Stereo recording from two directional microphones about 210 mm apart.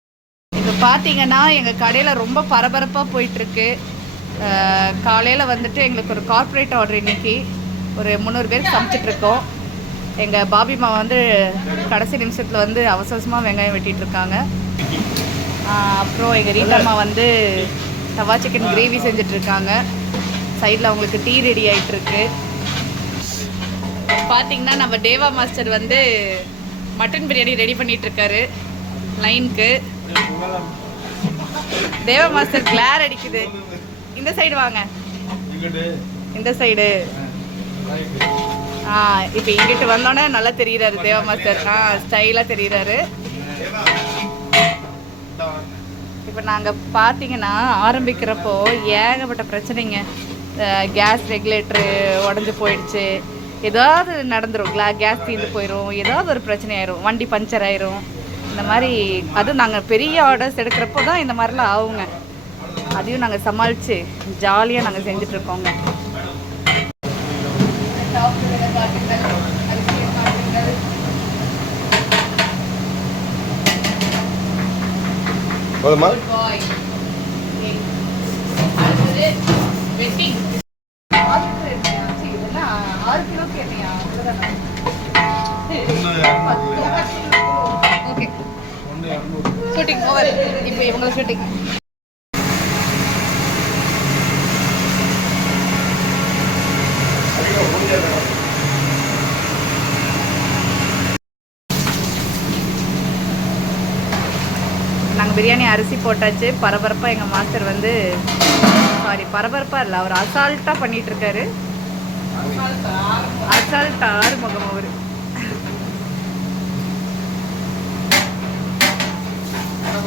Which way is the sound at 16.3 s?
10° right (ahead or behind).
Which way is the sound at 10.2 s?
15° right (ahead or behind).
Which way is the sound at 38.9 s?
10° right (ahead or behind).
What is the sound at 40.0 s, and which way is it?
Speech, 15° right (ahead or behind).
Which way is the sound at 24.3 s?
25° right (ahead or behind).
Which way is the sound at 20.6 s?
20° right (ahead or behind).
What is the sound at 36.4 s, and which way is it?
Speech, 15° right (ahead or behind).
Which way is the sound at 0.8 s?
20° right (ahead or behind).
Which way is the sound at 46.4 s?
5° right (ahead or behind).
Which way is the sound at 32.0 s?
Centre (ahead or behind).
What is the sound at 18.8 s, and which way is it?
Speech, 15° right (ahead or behind).